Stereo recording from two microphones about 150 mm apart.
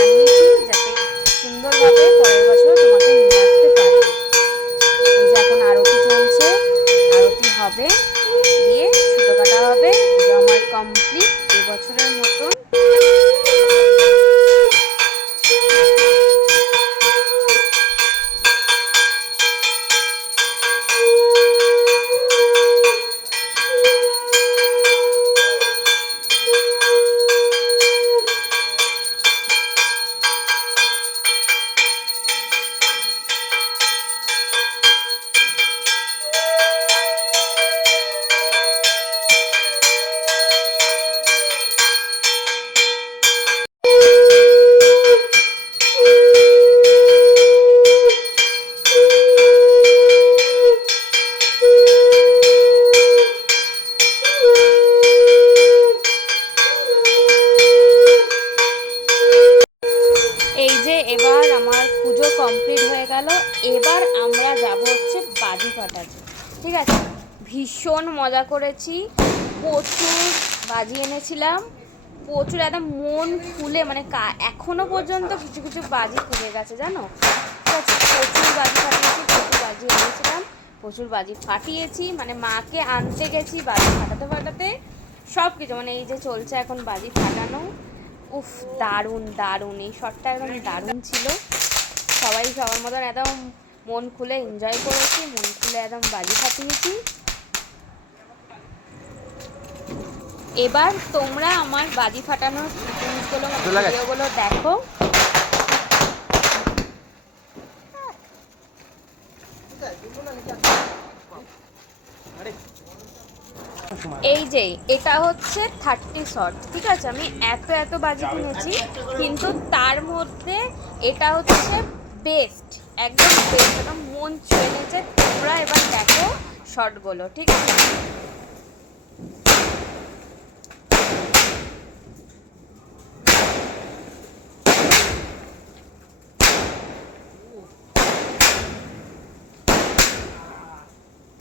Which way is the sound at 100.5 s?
30° left (ahead or behind).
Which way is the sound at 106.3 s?
5° right (ahead or behind).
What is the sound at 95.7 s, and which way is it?
Speech, 15° left (ahead or behind).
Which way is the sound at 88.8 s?
15° left (ahead or behind).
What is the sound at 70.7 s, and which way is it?
A woman's voice, 25° left (ahead or behind).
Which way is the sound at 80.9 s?
25° left (ahead or behind).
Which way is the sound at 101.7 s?
35° left (ahead or behind).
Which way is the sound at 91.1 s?
Centre (ahead or behind).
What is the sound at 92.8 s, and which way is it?
A woman's voice, 20° left (ahead or behind).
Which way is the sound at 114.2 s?
35° left (ahead or behind).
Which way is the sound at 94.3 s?
20° left (ahead or behind).